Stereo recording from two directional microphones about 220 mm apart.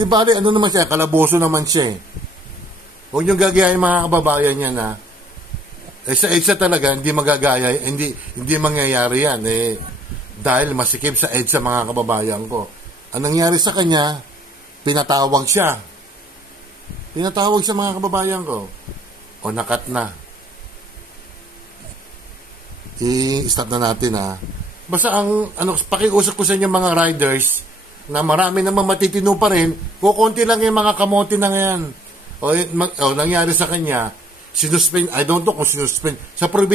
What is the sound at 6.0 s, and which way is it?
A man's voice, 5° right (ahead or behind).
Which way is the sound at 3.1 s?
5° right (ahead or behind).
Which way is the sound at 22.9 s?
15° right (ahead or behind).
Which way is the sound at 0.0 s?
20° right (ahead or behind).